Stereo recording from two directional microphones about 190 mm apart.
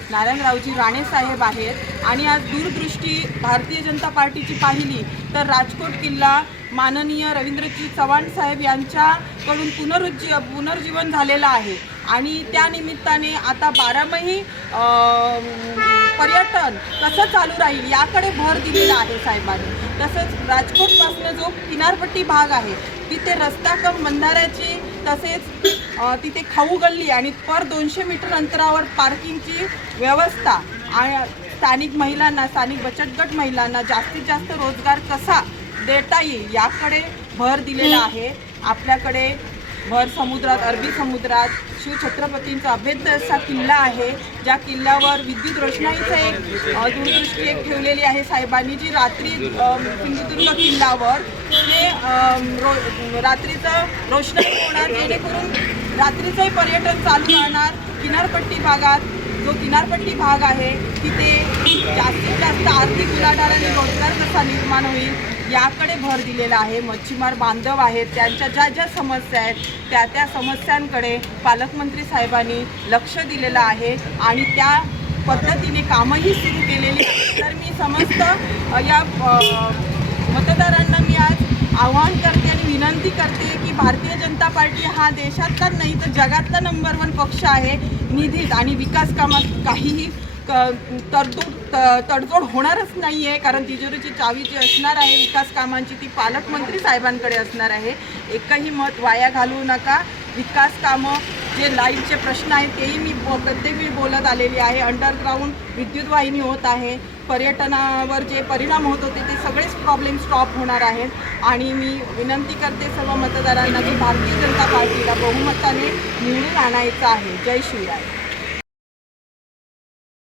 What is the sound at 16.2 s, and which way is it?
A woman's voice, 30° right (ahead or behind).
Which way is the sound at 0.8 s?
30° right (ahead or behind).